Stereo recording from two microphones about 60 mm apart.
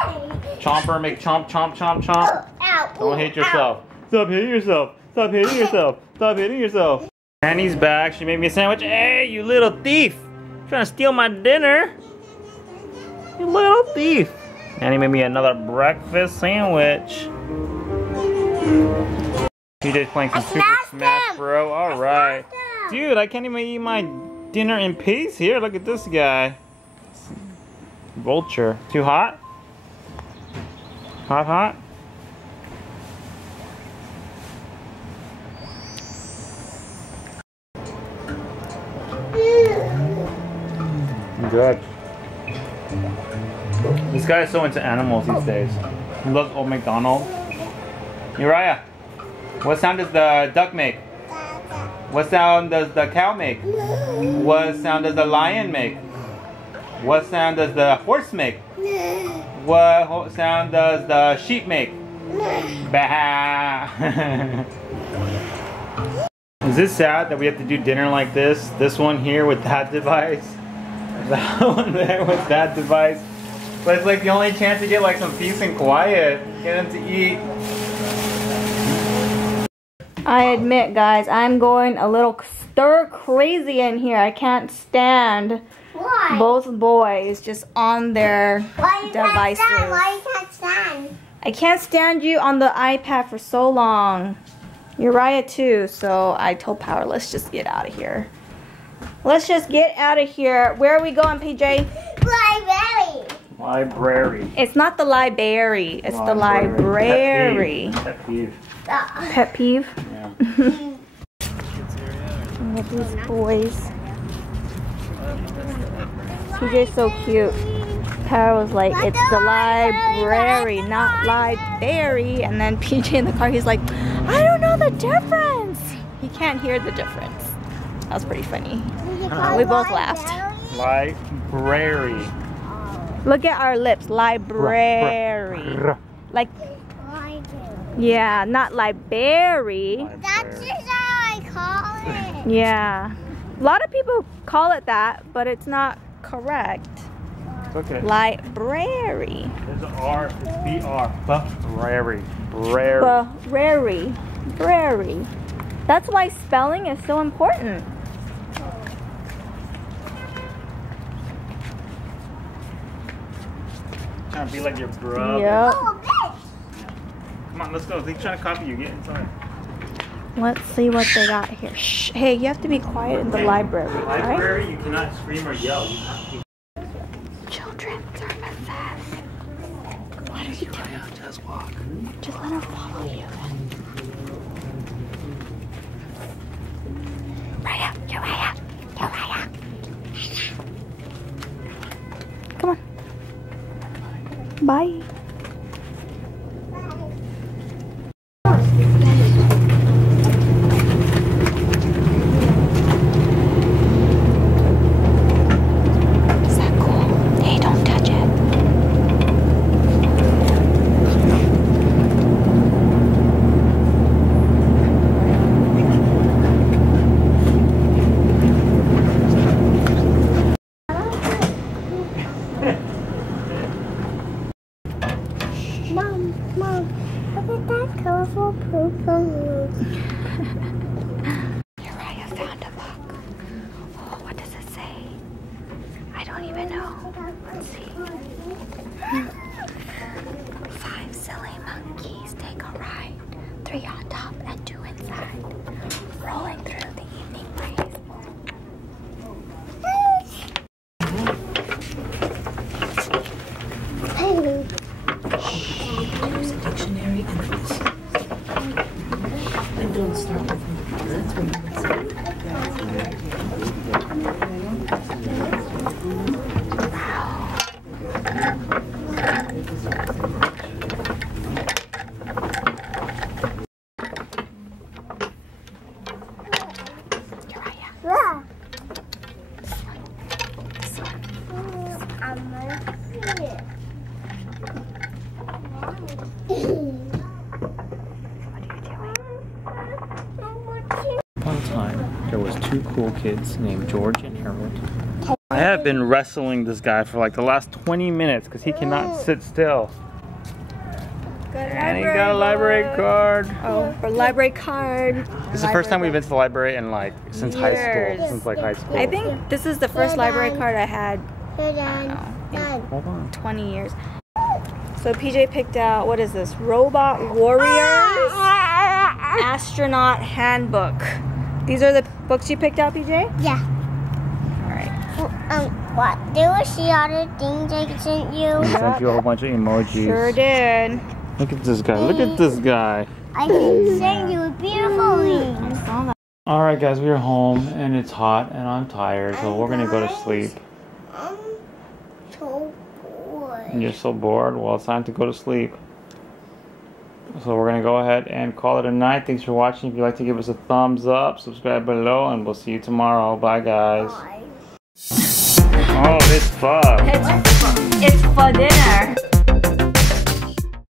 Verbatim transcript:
Chomper, make chomp, chomp, chomp, chomp. Ow, Don't hit yourself. Ow. Stop hitting yourself. Stop hitting yourself. Stop hitting yourself. Granny's back. She made me a sandwich. Hey, you little thief. You're trying to steal my dinner. You little thief. Granny made me another breakfast sandwich. T J's playing some Super Smash Bros. Alright. Dude, I can't even eat my dinner in peace here. Look at this guy. Vulture. Too hot? Hot, hot? Good. This guy is so into animals these days. He loves Old MacDonald. Uriah, what sound does the duck make? What sound does the cow make? What sound does the lion make? What sound does the horse make? What sound does the sheep make? Bah! Is this sad that we have to do dinner like this? This one here with that device. That one there with that device. But it's like the only chance to get like some peace and quiet. Get them to eat. I admit, guys, I'm going a little stir crazy in here. I can't stand Why? both boys just on their Why you devices. Can't stand? Why you can't stand? I can't stand you on the iPad for so long. Uriah too, so I told Power, let's just get out of here. Let's just get out of here. Where are we going, P J? Library. Library. It's not the library. It's library. the library. Pet peeve. Pet peeve? Yeah. Look at these boys. P J's so cute. Tara was like, it's the library, not library. And then P J in the car, he's like, I don't know the difference. He can't hear the difference. That was pretty funny. We both laughed. Library. Look at our lips. Library. Like, yeah, not library. That's just how I call it. Yeah. A lot of people call it that, but it's not correct. Okay. Library. There's an R. It's B R. Library. Library. Library. That's why spelling is so important. Trying to be like your brother. Yep. Oh, come on, let's go. They're trying to copy you. Get inside. Let's see what they got here. Shh. Hey, you have to be quiet in the okay. library. Library, right? You cannot scream or yell. You have to. Children are possessed. What are you doing? Let's walk. Just let her follow you. Raya, Uriah, Uriah. Come on. Bye. Mom, Mom, look at that colorful poop on you. Uriah found a book. Oh, what does it say? I don't even know. Let's see. Five silly monkeys take a ride. Three on top and two inside. Rolling through the evening breeze. Hey. Use a dictionary and this. And don't start with me. That's what you would say. Uriah. This one. This one. I'm gonna see it. What are you doing? One time, there was two cool kids named George and Harold. I have been wrestling this guy for like the last twenty minutes because he cannot sit still. And he got a library card. Oh, for library card. This is the first time we've been to the library in like since Years. high school. Since like high school. I think this is the first library card I had. I don't know, in Hold on. twenty years. So P J picked out, what is this? Robot Warriors Astronaut Handbook. These are the books you picked out, P J? Yeah. Alright. Um, what? Did you see all the things I sent you? I sent you a whole bunch of emojis. Sure did. Look at this guy. Look at this guy. I can send you beautiful wings. I saw that. Alright guys, we are home and it's hot and I'm tired, so we're gonna go to sleep. I'm so bored. You're so bored? Well, it's time to go to sleep. So we're gonna go ahead and call it a night. Thanks for watching. If you'd like to give us a thumbs up, subscribe below, and we'll see you tomorrow. Bye guys. Bye. Oh, it's fun. It's, it's for dinner.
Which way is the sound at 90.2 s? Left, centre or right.
Right.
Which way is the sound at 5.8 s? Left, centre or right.
Left.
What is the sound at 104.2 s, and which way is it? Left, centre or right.
Speech, centre.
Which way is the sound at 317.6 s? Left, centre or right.
Left.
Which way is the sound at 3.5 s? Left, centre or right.
Centre.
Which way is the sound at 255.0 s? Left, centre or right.
Centre.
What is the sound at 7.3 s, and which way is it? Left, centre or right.
Speech, centre.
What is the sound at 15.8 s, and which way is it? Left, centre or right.
Speech, centre.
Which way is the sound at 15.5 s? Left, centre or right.
Centre.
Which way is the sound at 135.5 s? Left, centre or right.
Centre.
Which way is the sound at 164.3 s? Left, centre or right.
Centre.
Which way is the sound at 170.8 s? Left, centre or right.
Left.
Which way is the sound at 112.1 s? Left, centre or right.
Centre.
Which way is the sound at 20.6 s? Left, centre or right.
Right.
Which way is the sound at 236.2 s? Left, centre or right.
Centre.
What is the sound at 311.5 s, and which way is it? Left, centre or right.
A child's voice, left.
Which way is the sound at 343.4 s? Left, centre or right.
Centre.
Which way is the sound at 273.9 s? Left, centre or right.
Centre.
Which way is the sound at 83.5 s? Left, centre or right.
Centre.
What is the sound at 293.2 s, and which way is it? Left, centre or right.
A woman's voice, centre.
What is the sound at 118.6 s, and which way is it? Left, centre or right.
A child's voice, right.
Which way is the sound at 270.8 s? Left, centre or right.
Centre.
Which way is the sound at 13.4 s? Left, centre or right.
Centre.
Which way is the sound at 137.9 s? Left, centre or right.
Centre.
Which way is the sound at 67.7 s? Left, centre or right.
Centre.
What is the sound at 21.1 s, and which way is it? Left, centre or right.
Speech, centre.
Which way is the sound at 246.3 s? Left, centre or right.
Left.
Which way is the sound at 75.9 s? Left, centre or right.
Centre.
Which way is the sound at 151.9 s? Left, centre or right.
Centre.